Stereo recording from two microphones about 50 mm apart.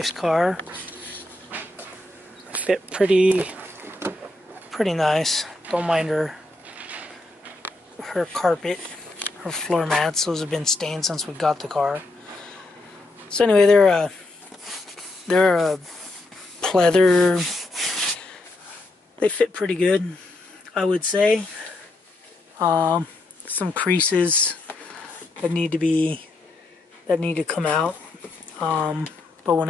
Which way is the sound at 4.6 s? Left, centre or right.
Centre.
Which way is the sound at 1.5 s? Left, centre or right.
Right.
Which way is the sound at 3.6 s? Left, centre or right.
Right.